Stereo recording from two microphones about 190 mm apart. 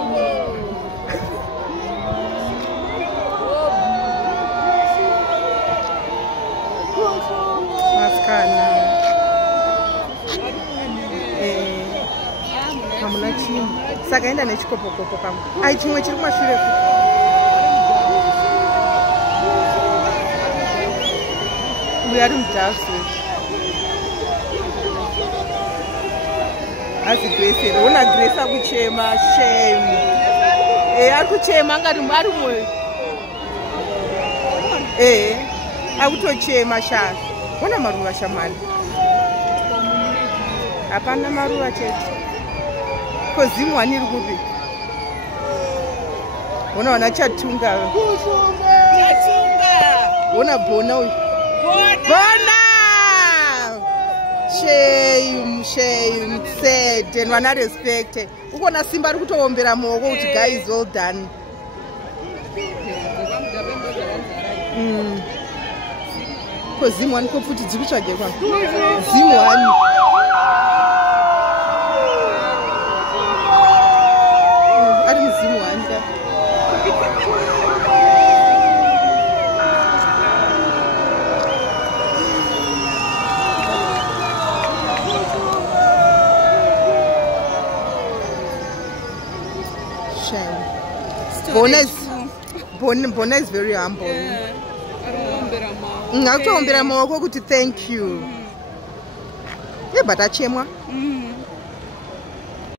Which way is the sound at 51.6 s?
40° left (ahead or behind).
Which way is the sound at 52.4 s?
20° left (ahead or behind).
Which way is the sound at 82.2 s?
60° right (ahead or behind).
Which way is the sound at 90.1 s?
20° left (ahead or behind).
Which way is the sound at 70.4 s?
10° right (ahead or behind).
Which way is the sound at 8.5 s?
25° right (ahead or behind).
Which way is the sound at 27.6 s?
10° left (ahead or behind).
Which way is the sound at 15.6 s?
15° left (ahead or behind).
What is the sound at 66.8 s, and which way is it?
Speech, 25° left (ahead or behind).